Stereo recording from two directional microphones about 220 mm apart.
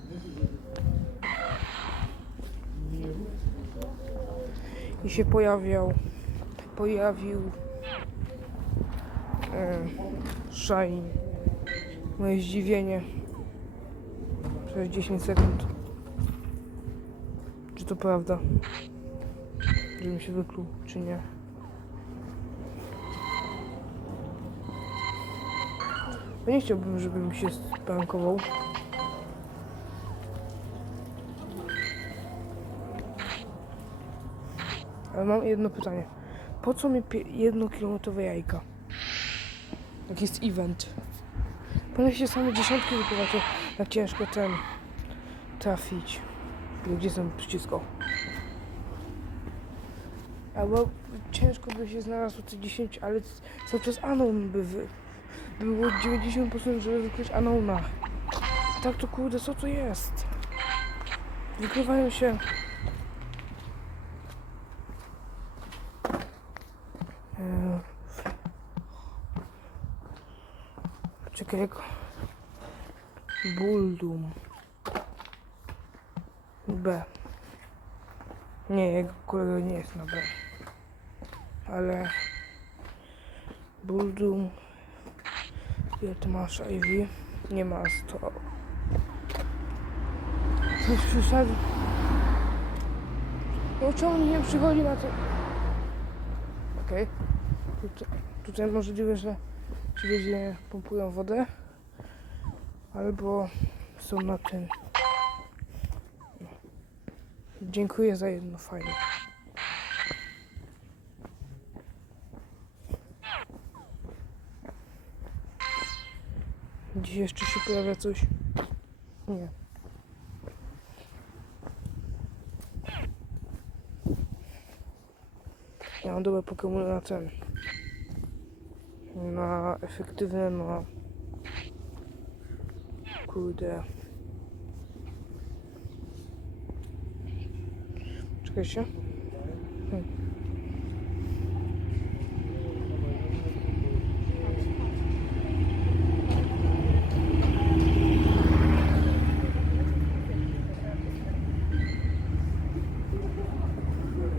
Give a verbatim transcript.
I się pojawiał, pojawił e, Shine. Moje zdziwienie przez dziesięć sekund. Czy to prawda? Żebym się wykluł, czy nie? Ja nie chciałbym, żeby mi się sprankował. Ale mam jedno pytanie. Po co mi jednokilometrowe jajka? Jak jest event. Pewnie się same dziesiątki wypływacie na ciężko ten trafić. Gdzie są przycisko? Albo ciężko by się znalazło te dziesięć, ale cały czas anon by wy... Było dziewięćdziesiąt procent, żeby wykryć anona. A tak to kurde, co to jest? Wykrywają się... Eee... Czekaj, jak... Buldum. B. Nie, jego kolega nie jest na B. Ale... Buldum... Ile ty masz I V? Nie ma sto. Coś przyszedł. No czemu nie przychodzi na to? Okej. Okay. Tutaj, tutaj możliwe, że ci ludzie pompują wodę. Albo są na tym. No. Dziękuję za jedno, fajnie. Gdzieś jeszcze się pojawia coś? Nie. Ja mam dobre Pokemony na ten. Na efektywne, na... Kurde. Czekajcie. Hmm.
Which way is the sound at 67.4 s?
5° left (ahead or behind).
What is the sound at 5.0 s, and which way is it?
Speech, 5° right (ahead or behind).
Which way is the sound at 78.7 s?
5° right (ahead or behind).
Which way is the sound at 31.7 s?
5° right (ahead or behind).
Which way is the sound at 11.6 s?
5° right (ahead or behind).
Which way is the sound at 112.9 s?
Centre (ahead or behind).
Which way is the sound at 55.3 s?
5° left (ahead or behind).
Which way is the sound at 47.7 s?
5° right (ahead or behind).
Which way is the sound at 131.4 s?
5° right (ahead or behind).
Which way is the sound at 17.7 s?
Centre (ahead or behind).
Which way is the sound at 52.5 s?
10° left (ahead or behind).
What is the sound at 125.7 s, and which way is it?
Speech, 5° right (ahead or behind).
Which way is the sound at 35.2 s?
5° left (ahead or behind).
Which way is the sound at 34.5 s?
5° right (ahead or behind).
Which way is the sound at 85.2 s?
5° right (ahead or behind).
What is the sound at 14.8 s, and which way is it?
Speech, 10° left (ahead or behind).